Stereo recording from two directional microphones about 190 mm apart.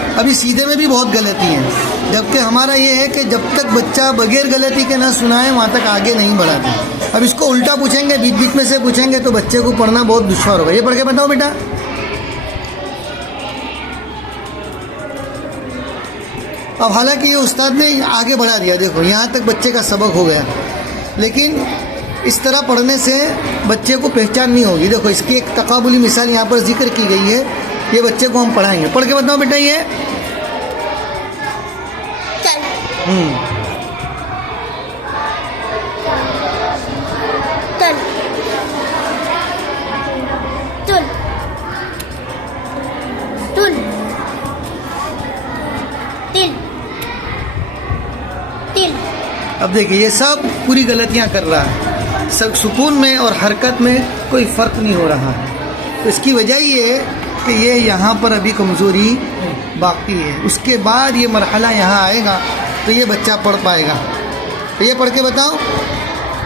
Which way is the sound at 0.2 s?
15° right (ahead or behind).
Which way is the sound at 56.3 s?
15° right (ahead or behind).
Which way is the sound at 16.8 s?
15° right (ahead or behind).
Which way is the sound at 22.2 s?
15° right (ahead or behind).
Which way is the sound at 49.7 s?
15° right (ahead or behind).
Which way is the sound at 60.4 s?
15° right (ahead or behind).